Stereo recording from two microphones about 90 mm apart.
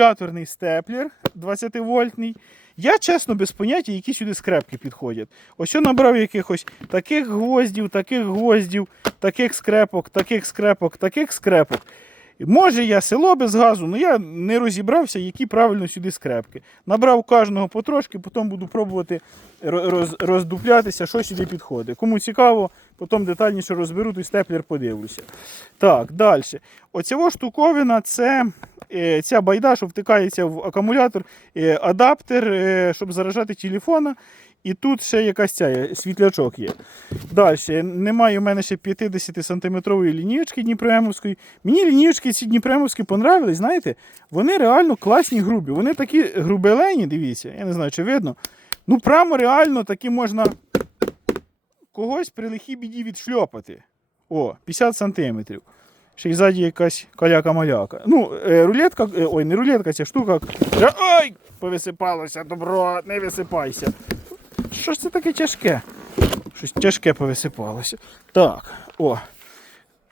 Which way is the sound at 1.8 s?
20° left (ahead or behind).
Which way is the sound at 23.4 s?
25° left (ahead or behind).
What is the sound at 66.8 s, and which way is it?
Speech, 10° left (ahead or behind).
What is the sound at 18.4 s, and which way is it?
Speech, 40° left (ahead or behind).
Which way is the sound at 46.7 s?
5° left (ahead or behind).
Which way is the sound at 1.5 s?
10° left (ahead or behind).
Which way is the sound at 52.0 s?
15° left (ahead or behind).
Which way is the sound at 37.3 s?
20° left (ahead or behind).